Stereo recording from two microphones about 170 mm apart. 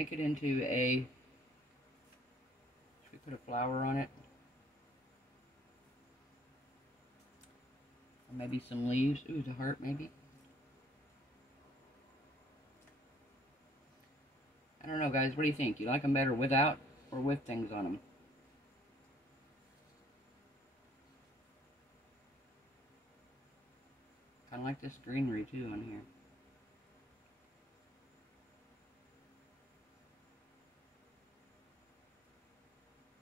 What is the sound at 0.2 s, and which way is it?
Speech, 50° left (ahead or behind).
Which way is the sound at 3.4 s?
50° left (ahead or behind).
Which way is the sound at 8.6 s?
40° left (ahead or behind).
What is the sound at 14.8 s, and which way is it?
Speech, 50° left (ahead or behind).